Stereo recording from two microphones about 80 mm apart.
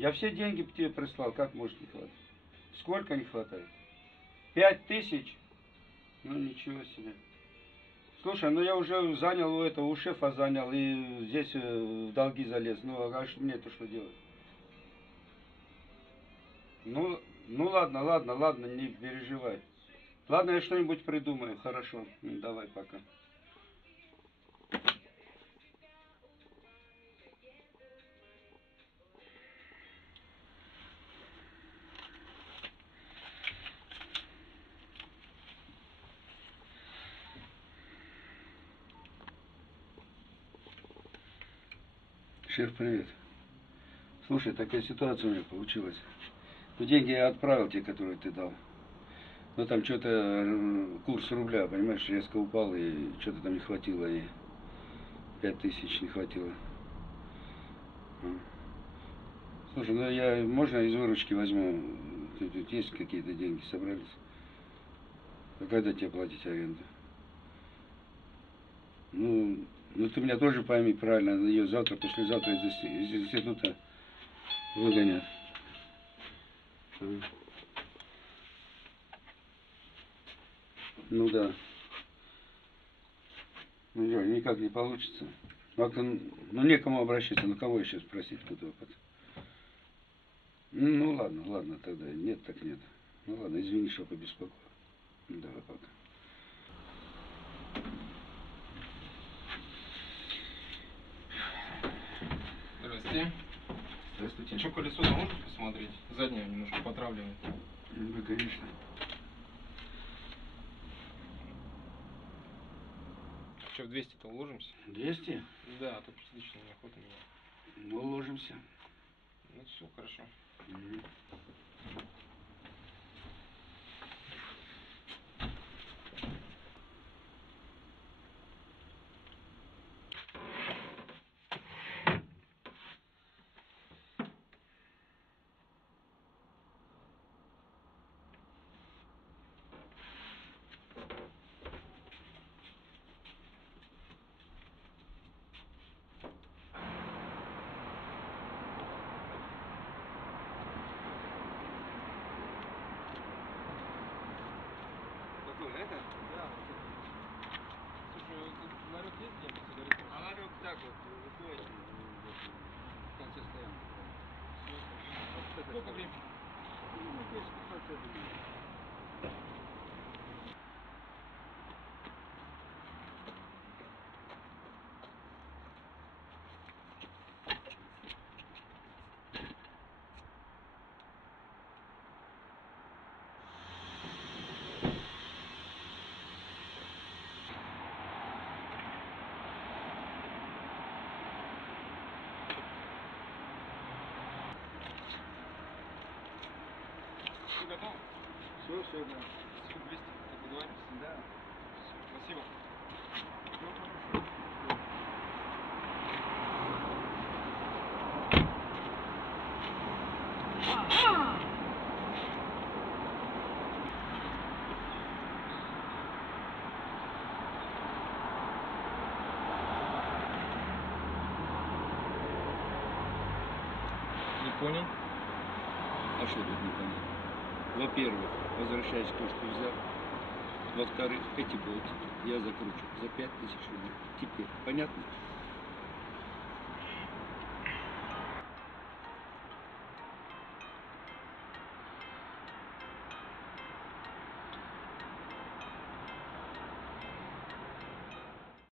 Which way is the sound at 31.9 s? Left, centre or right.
Centre.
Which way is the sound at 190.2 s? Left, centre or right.
Right.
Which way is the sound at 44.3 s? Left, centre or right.
Centre.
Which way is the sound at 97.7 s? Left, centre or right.
Centre.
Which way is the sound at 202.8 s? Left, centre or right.
Centre.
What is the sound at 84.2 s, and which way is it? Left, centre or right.
A man's voice, left.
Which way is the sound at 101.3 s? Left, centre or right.
Centre.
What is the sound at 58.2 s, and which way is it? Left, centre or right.
Speech, centre.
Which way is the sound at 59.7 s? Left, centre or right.
Centre.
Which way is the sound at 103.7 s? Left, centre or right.
Centre.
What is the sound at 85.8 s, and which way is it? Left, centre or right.
A man's voice, centre.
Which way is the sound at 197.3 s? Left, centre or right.
Centre.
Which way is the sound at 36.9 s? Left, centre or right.
Centre.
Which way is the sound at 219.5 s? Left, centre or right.
Centre.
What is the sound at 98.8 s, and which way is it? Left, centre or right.
Vehicle, centre.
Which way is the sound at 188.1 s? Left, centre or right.
Centre.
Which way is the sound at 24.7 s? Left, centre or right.
Left.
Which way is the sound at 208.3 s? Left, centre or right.
Centre.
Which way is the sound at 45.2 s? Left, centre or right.
Centre.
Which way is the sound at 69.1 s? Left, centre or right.
Centre.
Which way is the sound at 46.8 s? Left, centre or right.
Centre.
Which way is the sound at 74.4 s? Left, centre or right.
Centre.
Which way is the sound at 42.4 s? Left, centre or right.
Centre.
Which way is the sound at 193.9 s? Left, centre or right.
Centre.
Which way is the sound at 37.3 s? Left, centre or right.
Centre.